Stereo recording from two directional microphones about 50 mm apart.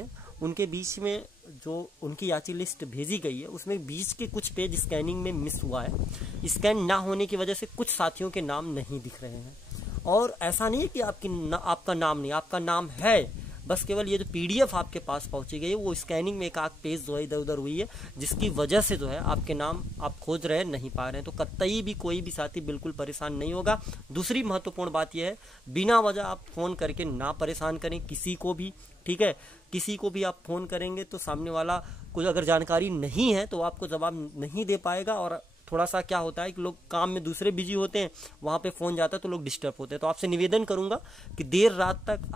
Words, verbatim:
उनके बीच में जो उनकी याची लिस्ट भेजी गई है उसमें बीच के कुछ पेज स्कैनिंग में मिस हुआ है। स्कैन ना होने की वजह से कुछ साथियों के नाम नहीं दिख रहे हैं। और ऐसा नहीं है कि आपकी ना, आपका नाम नहीं, आपका नाम है, बस केवल ये जो पीडीएफ आपके पास पहुंची गई है वो स्कैनिंग में एक आध पेज जो है इधर उधर हुई है, जिसकी वजह से जो है आपके नाम आप खोज रहे नहीं पा रहे हैं। तो कतई भी कोई भी साथी बिल्कुल परेशान नहीं होगा। दूसरी महत्वपूर्ण बात यह है, बिना वजह आप फोन करके ना परेशान करें किसी को भी, ठीक है। किसी को भी आप फोन करेंगे तो सामने वाला कुछ अगर जानकारी नहीं है तो आपको जवाब नहीं दे पाएगा। और थोड़ा सा क्या होता है कि लोग काम में दूसरे बिजी होते हैं, वहां पे फोन जाता है तो लोग डिस्टर्ब होते हैं। तो आपसे निवेदन करूंगा कि देर रात तक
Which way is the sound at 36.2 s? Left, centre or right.
Left.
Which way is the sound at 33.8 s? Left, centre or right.
Left.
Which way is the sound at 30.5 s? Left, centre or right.
Left.